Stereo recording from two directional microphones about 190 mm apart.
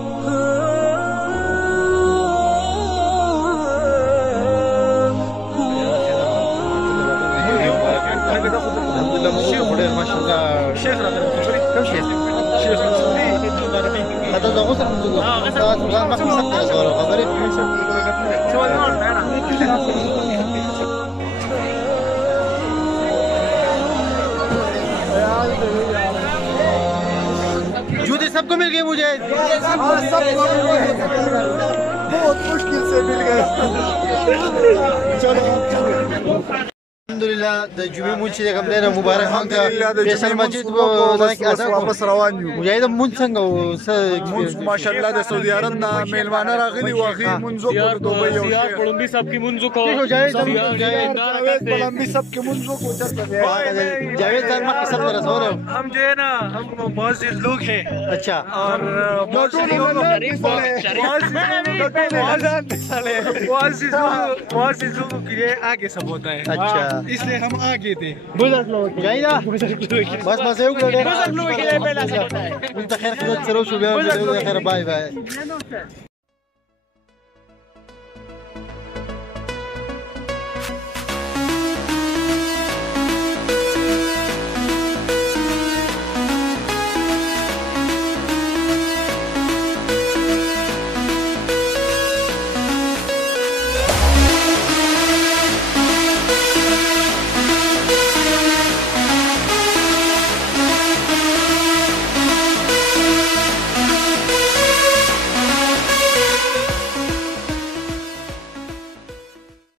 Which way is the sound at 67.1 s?
65° right (ahead or behind).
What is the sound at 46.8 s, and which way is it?
Music, 5° right (ahead or behind).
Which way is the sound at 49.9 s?
15° right (ahead or behind).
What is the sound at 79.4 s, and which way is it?
Music, centre (ahead or behind).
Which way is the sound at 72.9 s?
5° left (ahead or behind).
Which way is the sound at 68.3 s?
40° right (ahead or behind).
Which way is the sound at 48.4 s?
25° left (ahead or behind).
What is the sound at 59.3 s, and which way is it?
Speech, 30° left (ahead or behind).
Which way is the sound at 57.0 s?
30° right (ahead or behind).